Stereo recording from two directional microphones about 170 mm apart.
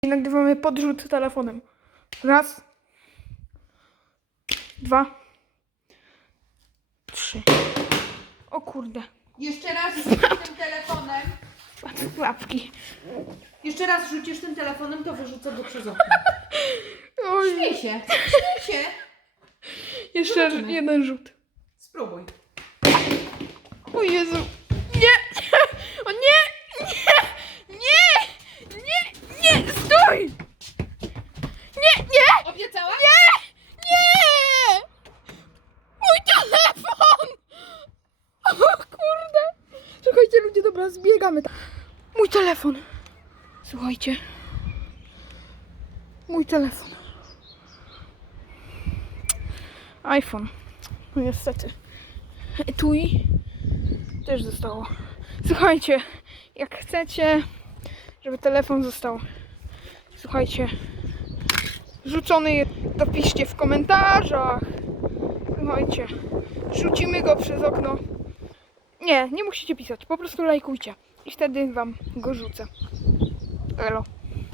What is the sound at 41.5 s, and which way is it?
Speech, 5° left (ahead or behind).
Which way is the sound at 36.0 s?
35° right (ahead or behind).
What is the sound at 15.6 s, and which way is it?
Speech, centre (ahead or behind).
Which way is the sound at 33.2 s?
5° left (ahead or behind).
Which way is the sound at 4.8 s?
10° right (ahead or behind).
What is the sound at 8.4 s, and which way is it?
Speech, centre (ahead or behind).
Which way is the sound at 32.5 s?
40° left (ahead or behind).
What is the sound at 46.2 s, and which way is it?
Speech, 20° left (ahead or behind).